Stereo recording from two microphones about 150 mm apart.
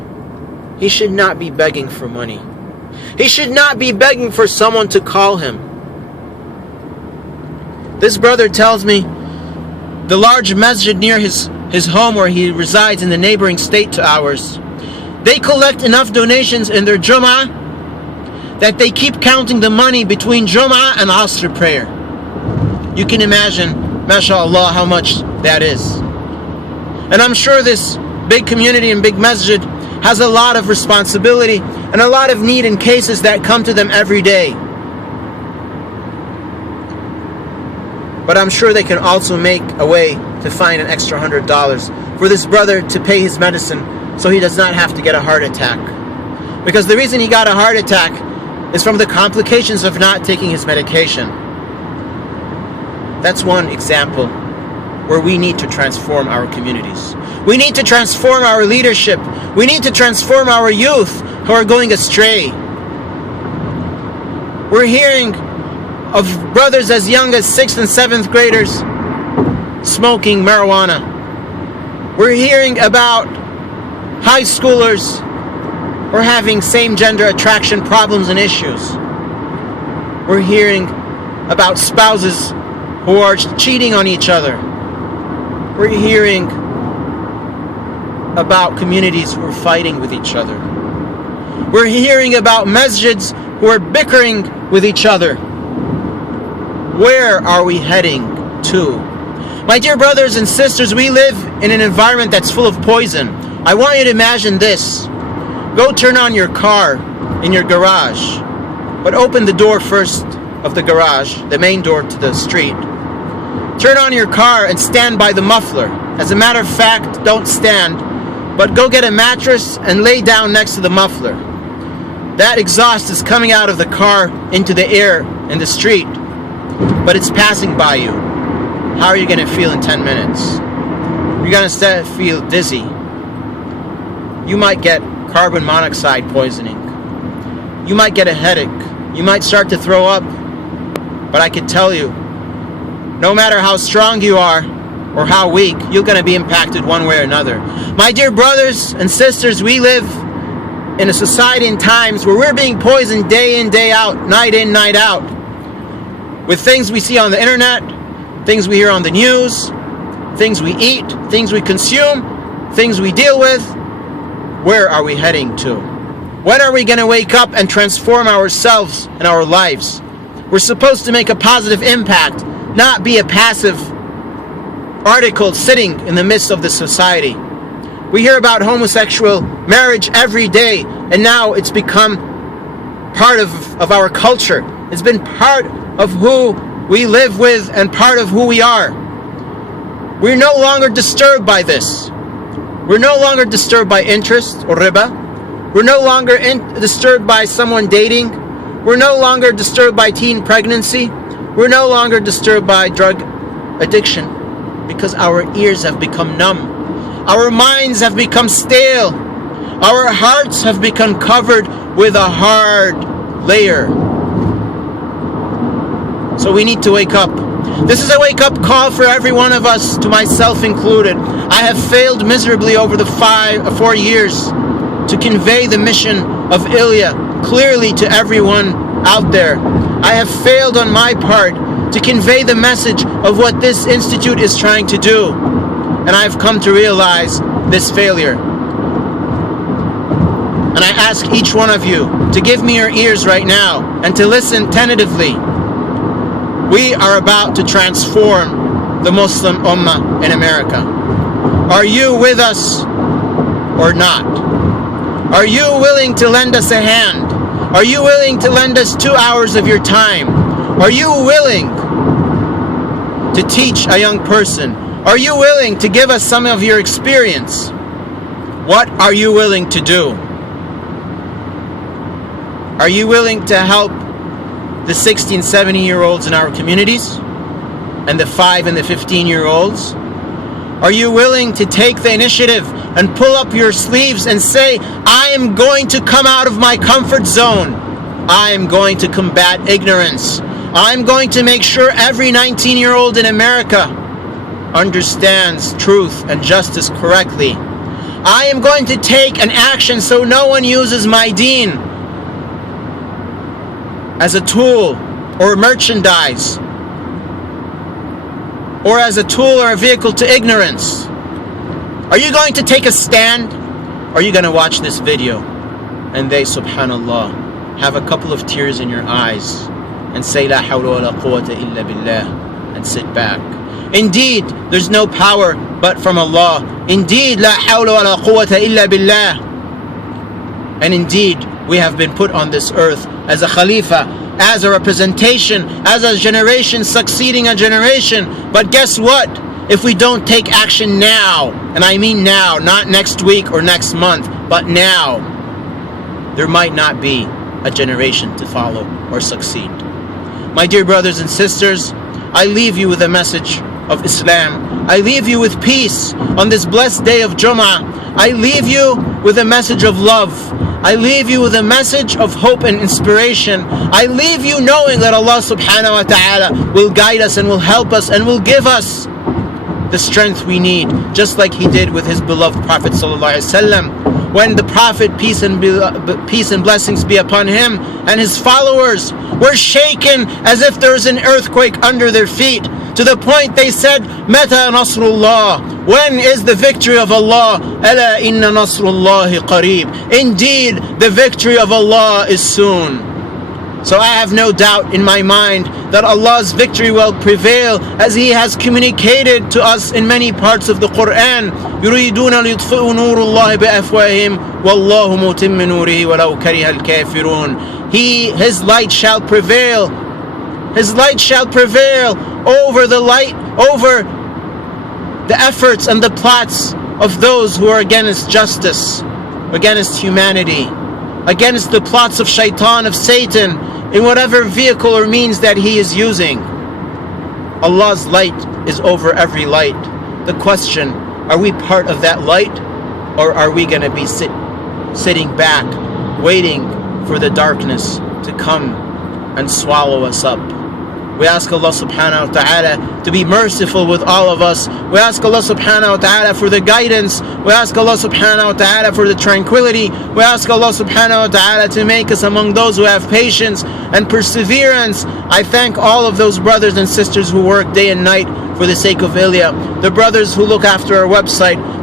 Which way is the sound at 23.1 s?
5° left (ahead or behind).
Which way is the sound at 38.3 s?
20° right (ahead or behind).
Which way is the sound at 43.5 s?
20° left (ahead or behind).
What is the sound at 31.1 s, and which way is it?
Speech, 15° left (ahead or behind).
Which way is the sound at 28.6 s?
10° left (ahead or behind).